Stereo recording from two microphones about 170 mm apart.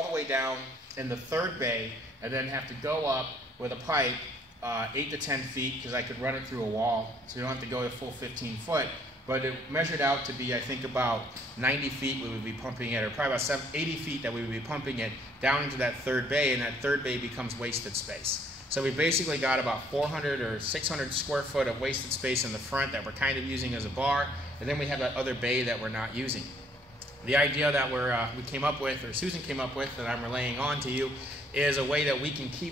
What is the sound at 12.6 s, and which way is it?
A man's voice, 15° right (ahead or behind).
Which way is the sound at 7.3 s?
20° right (ahead or behind).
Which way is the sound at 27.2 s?
5° right (ahead or behind).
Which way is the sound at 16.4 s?
10° right (ahead or behind).